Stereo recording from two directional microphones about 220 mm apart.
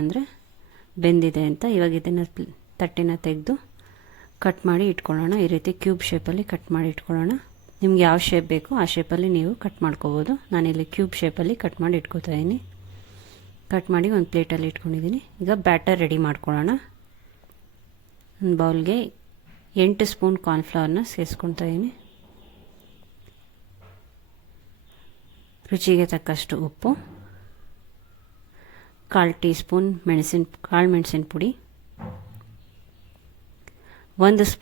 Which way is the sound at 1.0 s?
60° right (ahead or behind).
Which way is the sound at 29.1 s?
60° right (ahead or behind).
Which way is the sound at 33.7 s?
60° right (ahead or behind).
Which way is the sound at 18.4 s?
55° right (ahead or behind).